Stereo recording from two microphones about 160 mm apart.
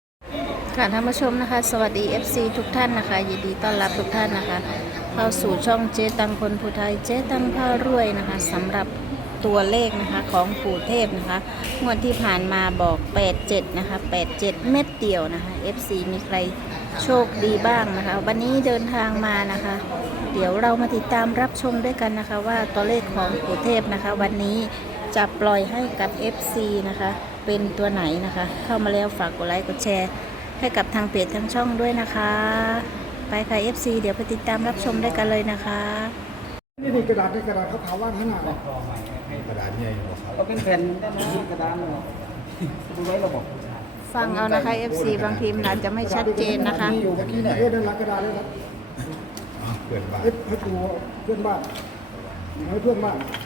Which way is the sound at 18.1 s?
25° right (ahead or behind).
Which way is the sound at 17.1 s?
15° right (ahead or behind).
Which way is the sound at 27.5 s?
30° right (ahead or behind).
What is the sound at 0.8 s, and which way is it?
Speech, 20° right (ahead or behind).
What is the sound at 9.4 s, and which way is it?
Speech, 35° right (ahead or behind).